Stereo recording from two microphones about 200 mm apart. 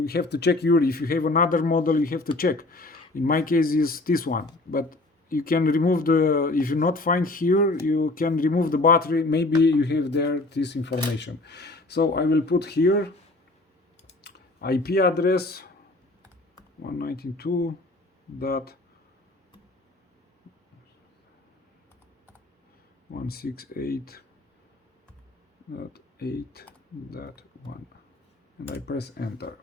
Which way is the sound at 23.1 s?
50° left (ahead or behind).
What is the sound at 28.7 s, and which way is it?
Speech, 55° left (ahead or behind).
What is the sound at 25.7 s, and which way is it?
Speech, 55° left (ahead or behind).